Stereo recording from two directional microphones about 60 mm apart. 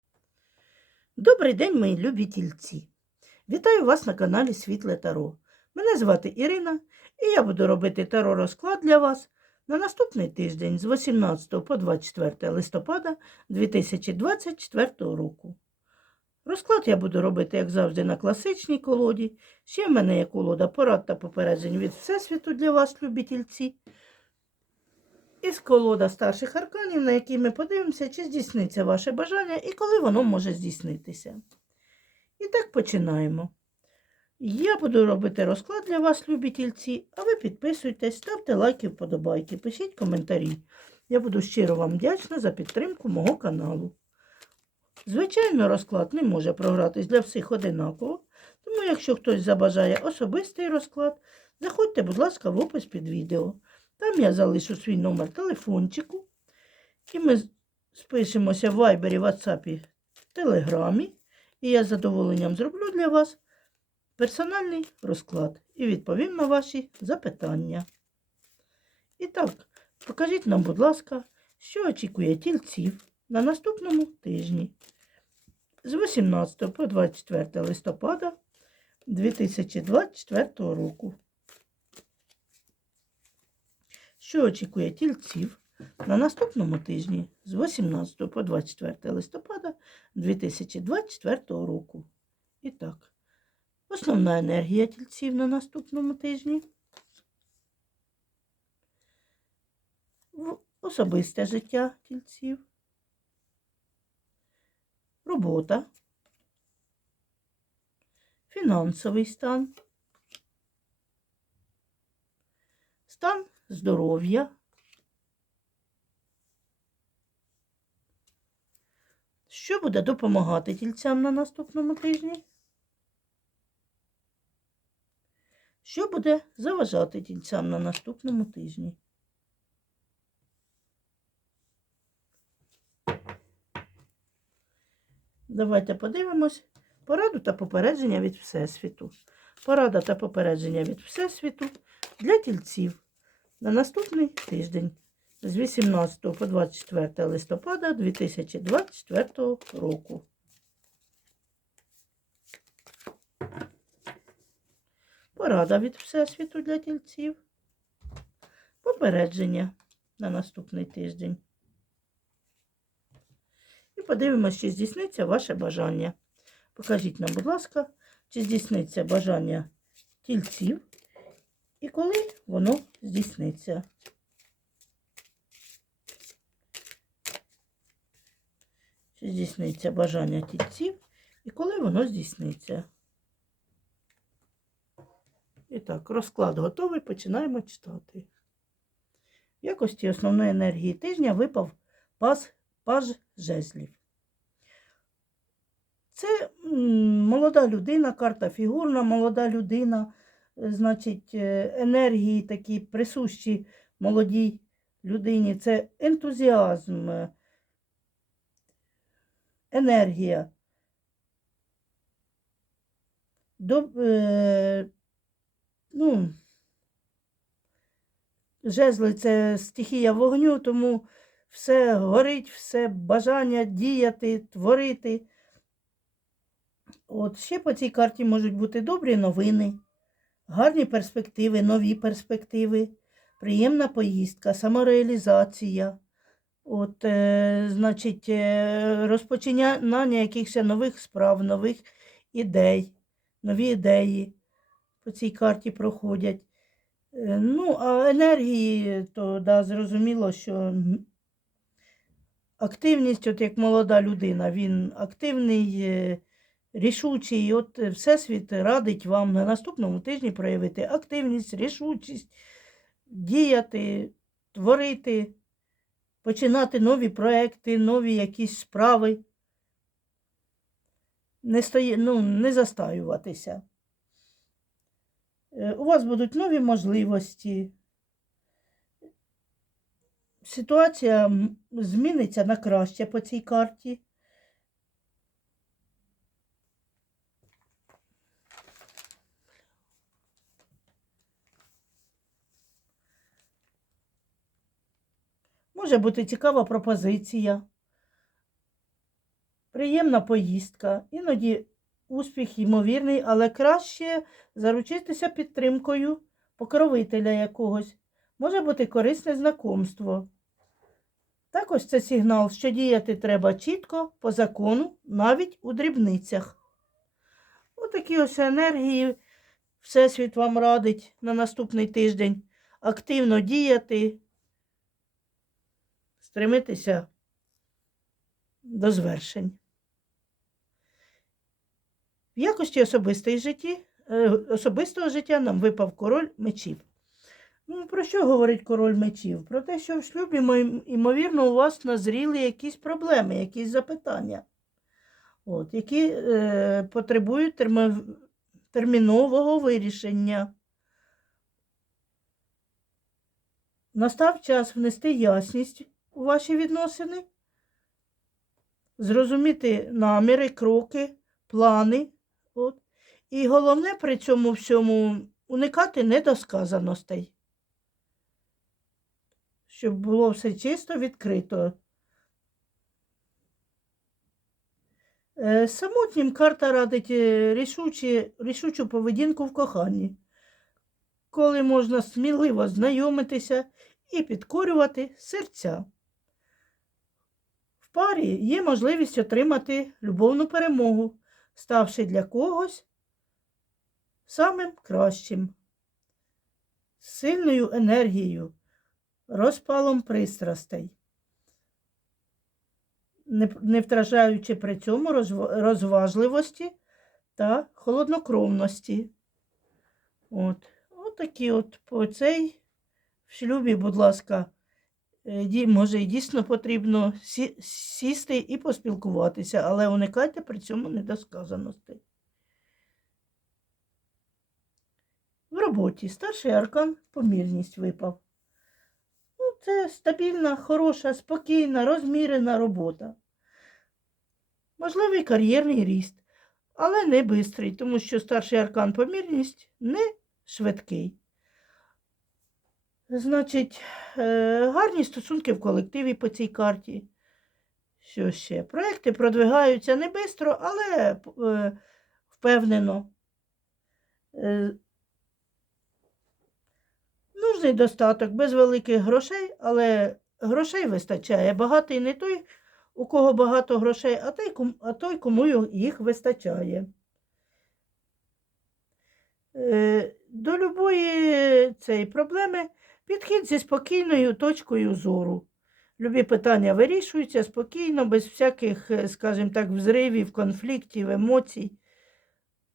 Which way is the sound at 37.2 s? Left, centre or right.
Centre.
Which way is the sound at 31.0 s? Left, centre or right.
Centre.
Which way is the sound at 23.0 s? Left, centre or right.
Right.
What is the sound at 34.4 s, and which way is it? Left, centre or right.
Speech, centre.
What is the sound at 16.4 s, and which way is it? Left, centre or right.
Speech, right.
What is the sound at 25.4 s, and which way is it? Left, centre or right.
Speech, right.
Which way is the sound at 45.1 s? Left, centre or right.
Centre.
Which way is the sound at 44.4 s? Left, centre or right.
Centre.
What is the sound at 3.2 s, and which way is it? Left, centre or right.
Speech, right.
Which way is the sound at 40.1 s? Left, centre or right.
Centre.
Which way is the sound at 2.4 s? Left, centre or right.
Right.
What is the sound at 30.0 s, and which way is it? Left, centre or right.
Speech, left.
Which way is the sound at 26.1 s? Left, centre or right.
Right.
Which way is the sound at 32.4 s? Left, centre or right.
Right.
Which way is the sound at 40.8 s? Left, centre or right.
Right.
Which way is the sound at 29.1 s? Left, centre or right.
Right.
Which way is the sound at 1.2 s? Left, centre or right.
Right.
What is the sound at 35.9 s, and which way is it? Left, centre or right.
Speech, centre.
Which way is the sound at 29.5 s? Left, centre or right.
Centre.